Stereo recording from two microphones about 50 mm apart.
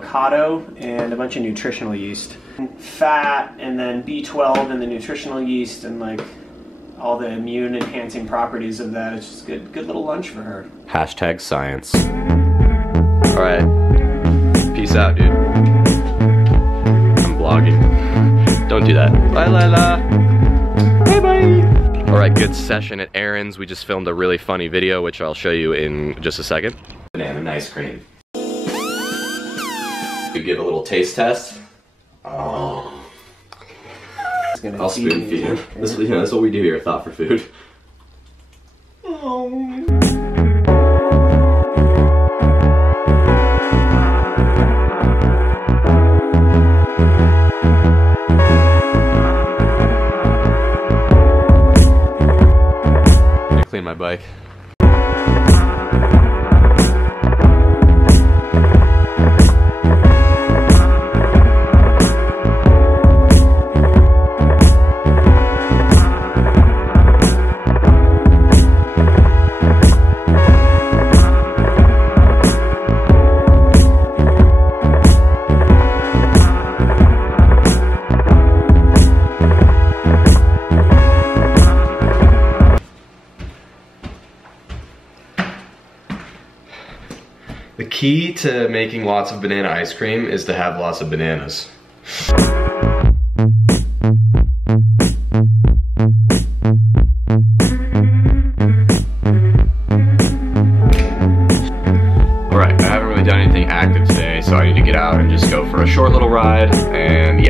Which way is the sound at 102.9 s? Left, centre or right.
Centre.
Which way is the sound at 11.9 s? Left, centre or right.
Left.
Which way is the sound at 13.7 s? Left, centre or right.
Left.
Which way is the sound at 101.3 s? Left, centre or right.
Left.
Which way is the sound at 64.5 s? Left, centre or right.
Left.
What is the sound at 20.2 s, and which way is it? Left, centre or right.
Music, left.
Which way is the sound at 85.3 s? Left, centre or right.
Centre.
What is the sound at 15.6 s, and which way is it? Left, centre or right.
Music, left.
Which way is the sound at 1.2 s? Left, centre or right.
Centre.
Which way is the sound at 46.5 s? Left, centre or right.
Left.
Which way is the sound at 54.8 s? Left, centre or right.
Left.